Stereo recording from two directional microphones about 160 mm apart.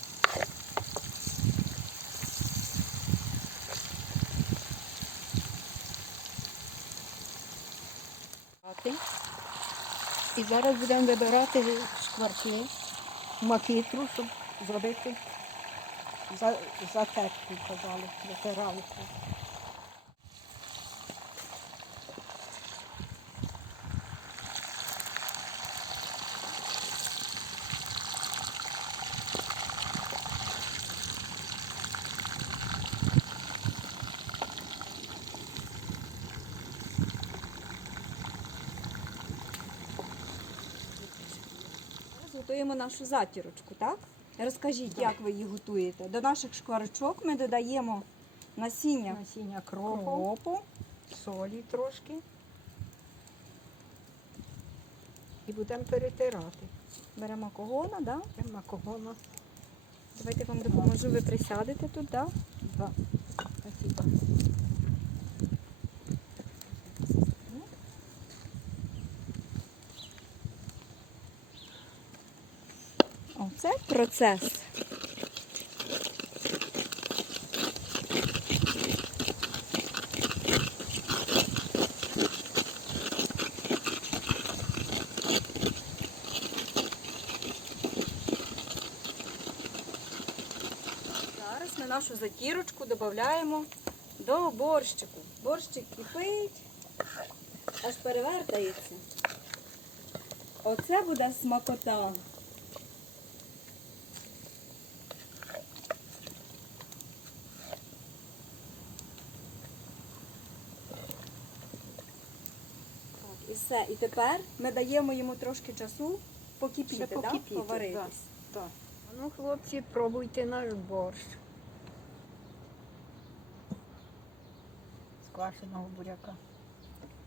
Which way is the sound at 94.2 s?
10° left (ahead or behind).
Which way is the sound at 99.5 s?
90° right.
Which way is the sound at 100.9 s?
45° left (ahead or behind).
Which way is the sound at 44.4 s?
10° left (ahead or behind).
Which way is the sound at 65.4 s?
20° right (ahead or behind).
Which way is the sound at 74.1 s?
15° left (ahead or behind).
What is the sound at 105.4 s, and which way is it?
Biting, 15° right (ahead or behind).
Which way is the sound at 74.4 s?
10° right (ahead or behind).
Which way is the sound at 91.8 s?
10° left (ahead or behind).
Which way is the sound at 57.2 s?
20° left (ahead or behind).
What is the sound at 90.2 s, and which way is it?
Engine, 30° right (ahead or behind).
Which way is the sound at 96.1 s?
15° left (ahead or behind).